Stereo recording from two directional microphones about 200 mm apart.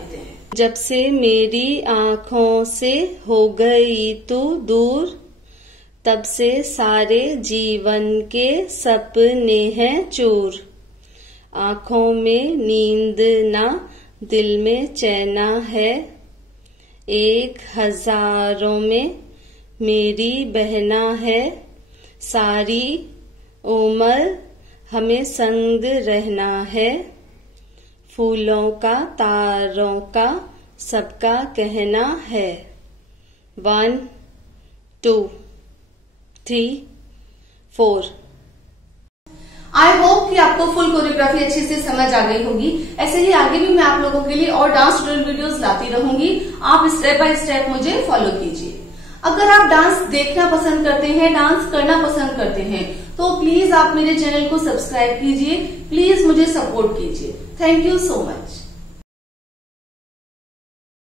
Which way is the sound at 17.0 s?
40° right (ahead or behind).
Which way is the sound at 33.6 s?
35° right (ahead or behind).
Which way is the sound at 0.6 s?
35° right (ahead or behind).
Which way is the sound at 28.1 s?
35° right (ahead or behind).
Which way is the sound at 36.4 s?
35° right (ahead or behind).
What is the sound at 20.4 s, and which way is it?
A woman's voice, 35° right (ahead or behind).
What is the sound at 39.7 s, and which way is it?
A woman's voice, centre (ahead or behind).